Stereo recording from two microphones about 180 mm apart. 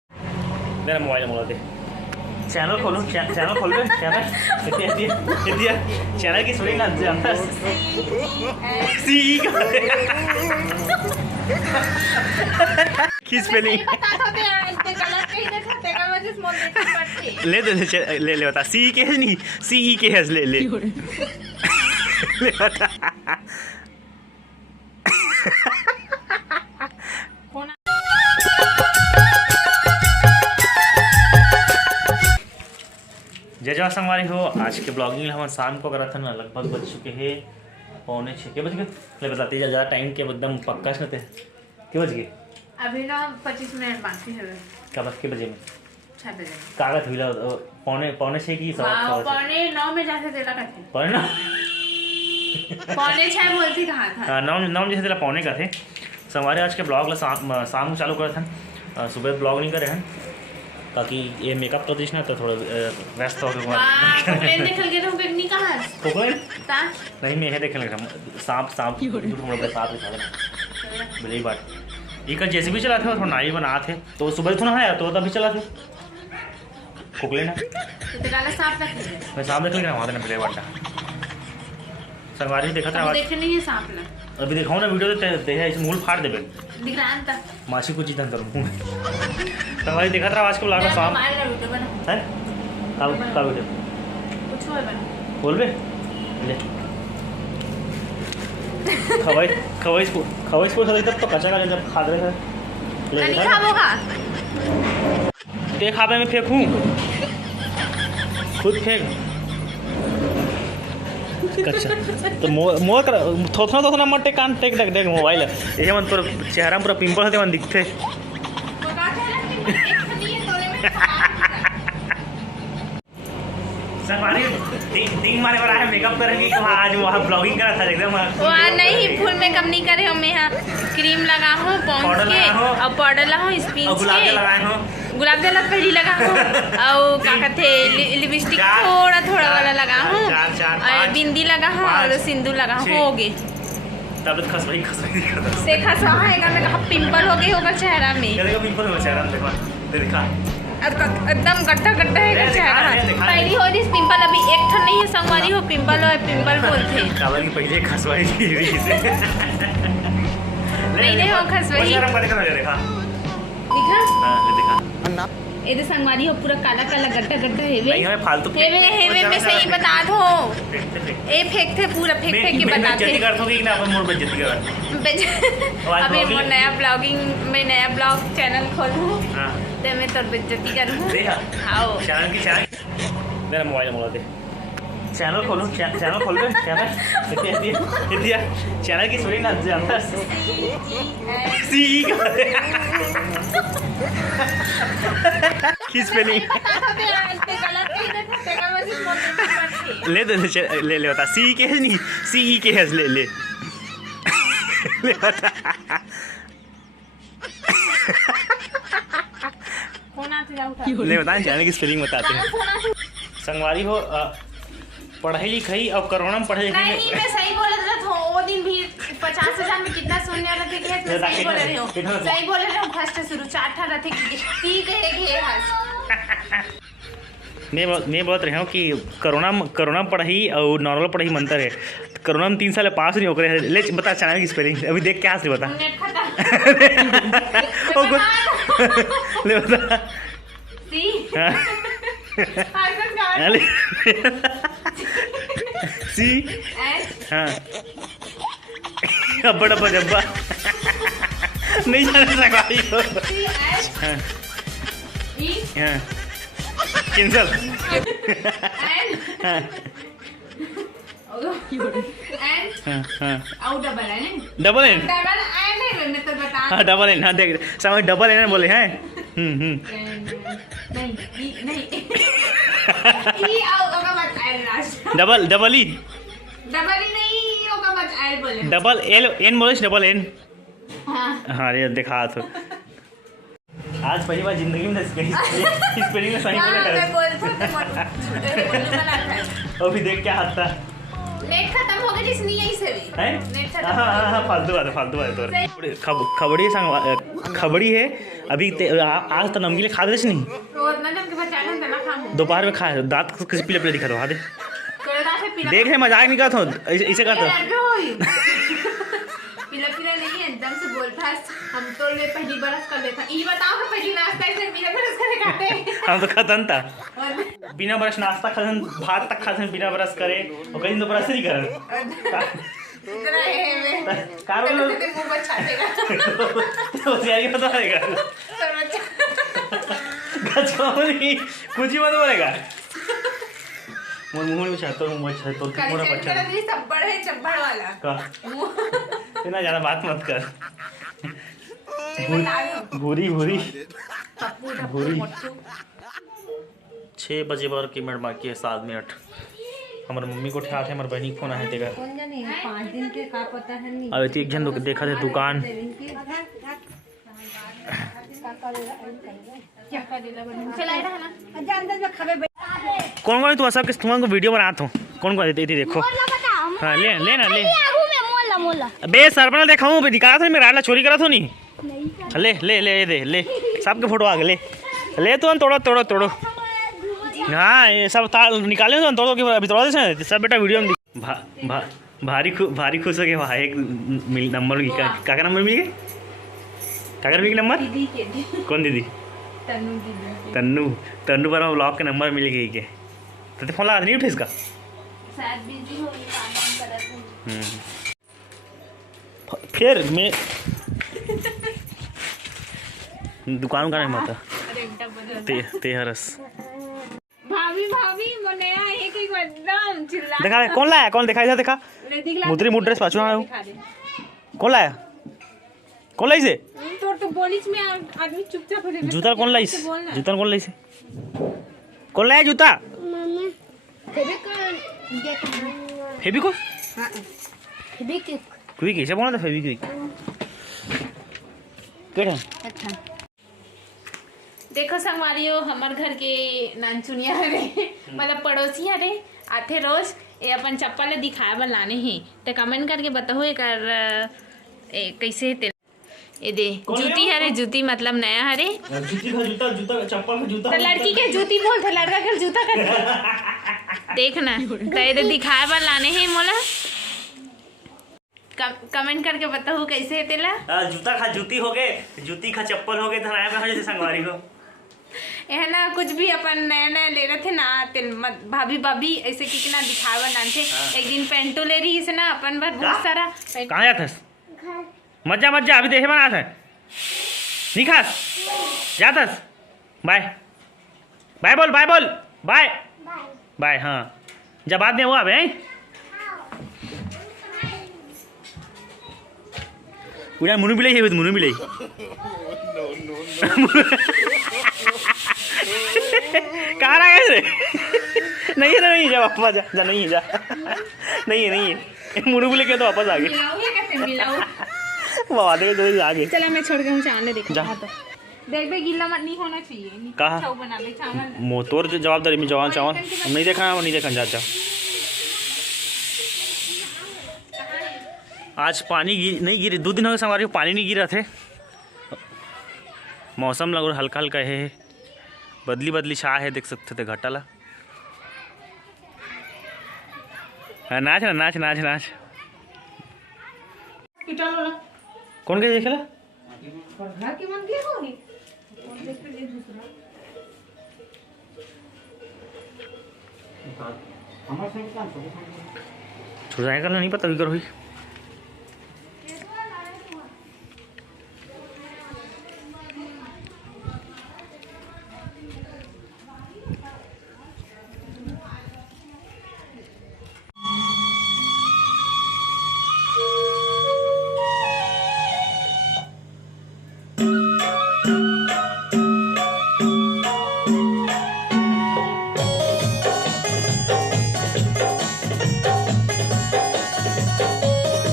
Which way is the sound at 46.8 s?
15° left (ahead or behind).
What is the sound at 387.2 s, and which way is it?
Speech, 20° right (ahead or behind).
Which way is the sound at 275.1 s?
30° right (ahead or behind).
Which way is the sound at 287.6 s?
10° left (ahead or behind).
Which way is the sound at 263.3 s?
Centre (ahead or behind).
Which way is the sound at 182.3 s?
15° right (ahead or behind).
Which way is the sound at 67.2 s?
20° left (ahead or behind).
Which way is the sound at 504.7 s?
Centre (ahead or behind).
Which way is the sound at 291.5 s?
15° right (ahead or behind).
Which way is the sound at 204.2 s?
10° right (ahead or behind).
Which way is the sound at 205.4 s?
20° right (ahead or behind).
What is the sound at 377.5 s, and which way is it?
Speech, 20° right (ahead or behind).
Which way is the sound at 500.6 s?
Centre (ahead or behind).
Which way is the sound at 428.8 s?
10° right (ahead or behind).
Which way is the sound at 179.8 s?
10° left (ahead or behind).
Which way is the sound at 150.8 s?
5° left (ahead or behind).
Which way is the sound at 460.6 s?
15° right (ahead or behind).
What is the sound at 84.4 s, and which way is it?
A man's voice, 15° left (ahead or behind).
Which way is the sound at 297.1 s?
Centre (ahead or behind).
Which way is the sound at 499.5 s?
20° right (ahead or behind).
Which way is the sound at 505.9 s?
Centre (ahead or behind).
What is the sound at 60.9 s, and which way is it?
Speech, 30° left (ahead or behind).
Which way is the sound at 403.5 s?
15° right (ahead or behind).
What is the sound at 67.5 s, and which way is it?
A man's voice, 5° left (ahead or behind).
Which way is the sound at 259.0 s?
Centre (ahead or behind).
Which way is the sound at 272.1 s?
30° right (ahead or behind).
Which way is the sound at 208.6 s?
Centre (ahead or behind).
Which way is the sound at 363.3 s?
10° right (ahead or behind).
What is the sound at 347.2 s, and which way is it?
Speech, 5° right (ahead or behind).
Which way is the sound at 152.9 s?
25° right (ahead or behind).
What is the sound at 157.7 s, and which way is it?
Speech, 15° right (ahead or behind).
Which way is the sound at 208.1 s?
20° right (ahead or behind).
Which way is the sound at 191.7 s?
Centre (ahead or behind).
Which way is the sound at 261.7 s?
Centre (ahead or behind).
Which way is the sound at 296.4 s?
20° right (ahead or behind).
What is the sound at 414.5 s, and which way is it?
Speech, 20° right (ahead or behind).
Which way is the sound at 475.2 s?
5° right (ahead or behind).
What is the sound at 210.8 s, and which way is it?
A woman's voice, centre (ahead or behind).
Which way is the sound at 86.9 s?
25° right (ahead or behind).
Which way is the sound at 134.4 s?
20° right (ahead or behind).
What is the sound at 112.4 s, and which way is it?
Speech, 35° right (ahead or behind).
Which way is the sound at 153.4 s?
Centre (ahead or behind).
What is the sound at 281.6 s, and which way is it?
A woman's voice, 15° right (ahead or behind).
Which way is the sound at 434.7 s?
15° left (ahead or behind).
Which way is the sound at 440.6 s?
30° left (ahead or behind).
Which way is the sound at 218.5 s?
15° right (ahead or behind).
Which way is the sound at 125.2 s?
15° right (ahead or behind).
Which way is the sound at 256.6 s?
Centre (ahead or behind).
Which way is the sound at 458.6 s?
5° left (ahead or behind).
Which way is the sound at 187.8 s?
Centre (ahead or behind).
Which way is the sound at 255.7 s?
20° right (ahead or behind).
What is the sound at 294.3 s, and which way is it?
A man's voice, centre (ahead or behind).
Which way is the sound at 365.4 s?
10° left (ahead or behind).